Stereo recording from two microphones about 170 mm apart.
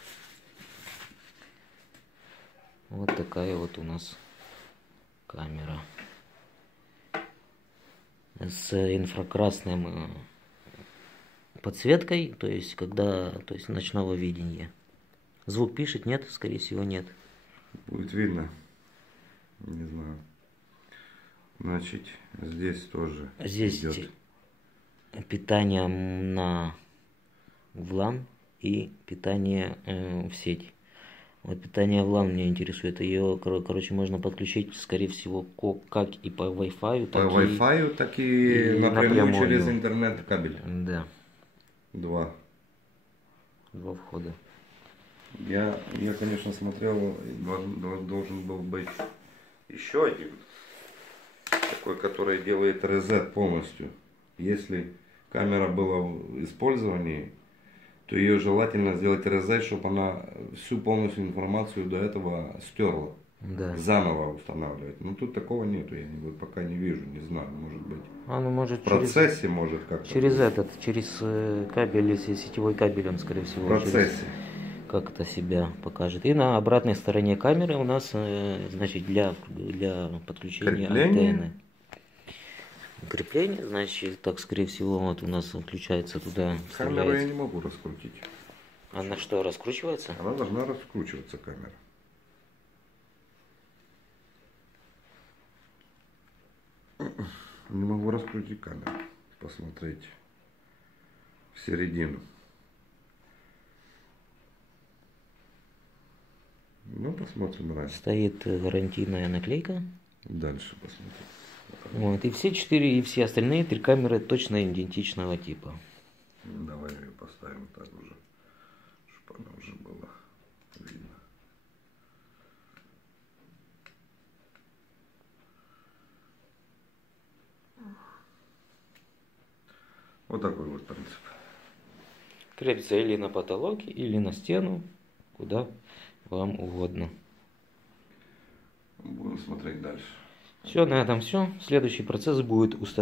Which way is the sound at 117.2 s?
15° right (ahead or behind).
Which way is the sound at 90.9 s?
50° right (ahead or behind).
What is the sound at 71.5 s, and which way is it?
Speech, 5° right (ahead or behind).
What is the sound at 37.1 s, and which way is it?
Speech, 55° right (ahead or behind).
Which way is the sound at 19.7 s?
55° right (ahead or behind).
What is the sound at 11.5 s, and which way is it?
Speech, 10° right (ahead or behind).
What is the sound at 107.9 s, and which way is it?
Speech, 20° right (ahead or behind).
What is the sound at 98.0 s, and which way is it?
Speech, 30° right (ahead or behind).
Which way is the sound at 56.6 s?
50° right (ahead or behind).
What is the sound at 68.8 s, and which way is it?
Speech, 70° right (ahead or behind).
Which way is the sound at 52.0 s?
40° right (ahead or behind).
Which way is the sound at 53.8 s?
50° right (ahead or behind).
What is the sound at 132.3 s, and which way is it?
Speech, 10° right (ahead or behind).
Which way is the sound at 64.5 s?
60° right (ahead or behind).